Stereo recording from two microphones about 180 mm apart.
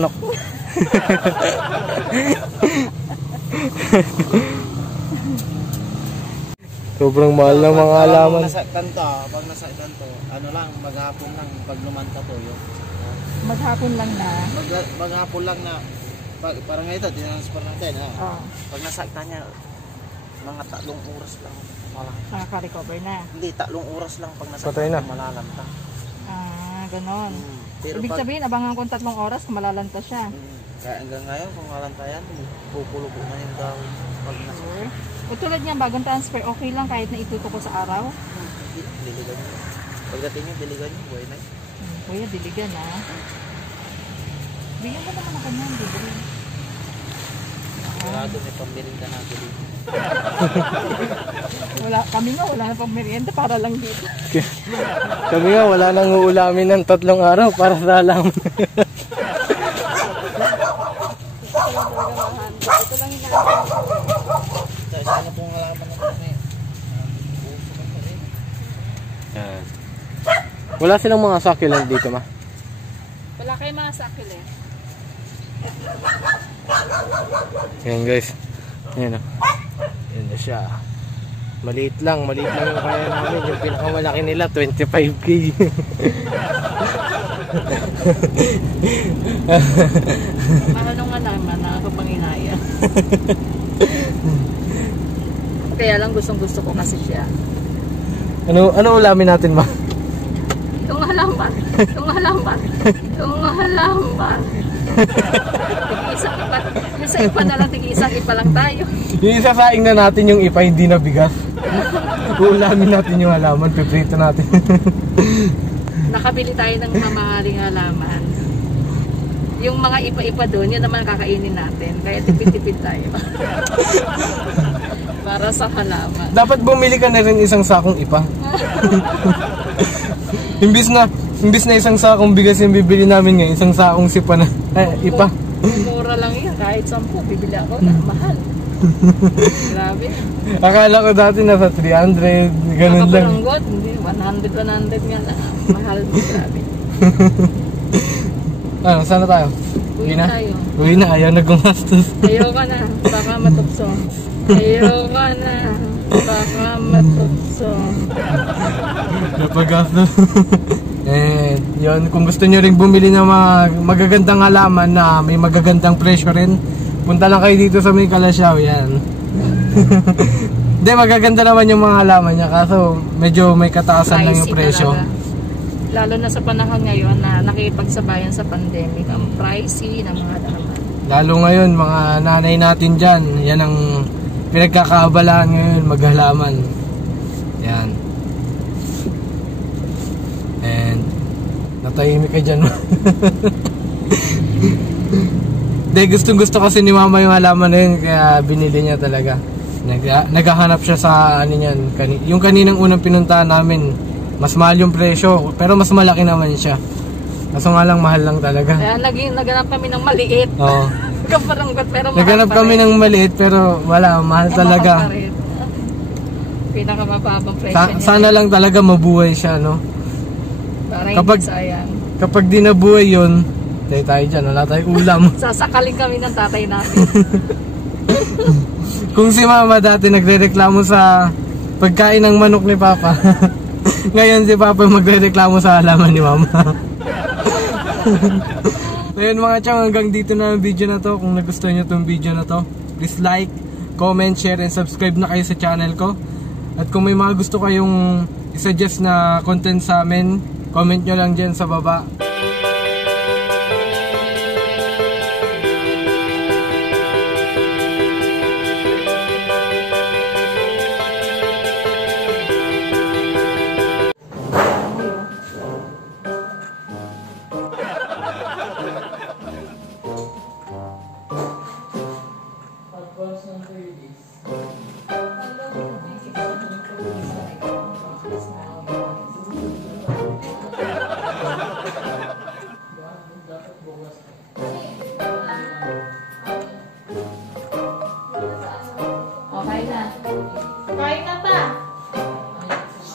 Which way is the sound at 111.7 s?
Centre (ahead or behind).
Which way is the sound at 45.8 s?
10° right (ahead or behind).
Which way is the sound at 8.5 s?
45° right (ahead or behind).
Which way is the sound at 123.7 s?
35° right (ahead or behind).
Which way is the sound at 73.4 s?
50° right (ahead or behind).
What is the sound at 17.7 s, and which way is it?
Speech, 45° right (ahead or behind).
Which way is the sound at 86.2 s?
Centre (ahead or behind).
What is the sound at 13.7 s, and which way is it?
Speech, 55° right (ahead or behind).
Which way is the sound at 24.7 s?
10° left (ahead or behind).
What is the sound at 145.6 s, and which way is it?
Speech, 25° right (ahead or behind).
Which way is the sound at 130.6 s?
20° right (ahead or behind).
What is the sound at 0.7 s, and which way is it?
Speech, centre (ahead or behind).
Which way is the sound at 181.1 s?
20° right (ahead or behind).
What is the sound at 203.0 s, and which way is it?
A man's voice, 25° right (ahead or behind).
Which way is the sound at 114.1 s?
20° right (ahead or behind).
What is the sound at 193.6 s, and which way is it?
Vehicle, 25° right (ahead or behind).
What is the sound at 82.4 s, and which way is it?
Speech, centre (ahead or behind).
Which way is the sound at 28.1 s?
45° right (ahead or behind).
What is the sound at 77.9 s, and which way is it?
Speech, centre (ahead or behind).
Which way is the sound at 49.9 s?
Centre (ahead or behind).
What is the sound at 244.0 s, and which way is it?
A man's voice, 20° right (ahead or behind).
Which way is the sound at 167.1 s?
10° right (ahead or behind).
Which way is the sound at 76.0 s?
40° left (ahead or behind).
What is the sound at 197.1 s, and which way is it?
Speech, 20° right (ahead or behind).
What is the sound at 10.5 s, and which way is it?
Speech, 55° right (ahead or behind).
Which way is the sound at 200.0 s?
25° right (ahead or behind).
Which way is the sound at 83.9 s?
15° left (ahead or behind).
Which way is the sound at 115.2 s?
35° right (ahead or behind).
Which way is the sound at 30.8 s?
20° right (ahead or behind).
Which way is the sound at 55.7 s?
20° left (ahead or behind).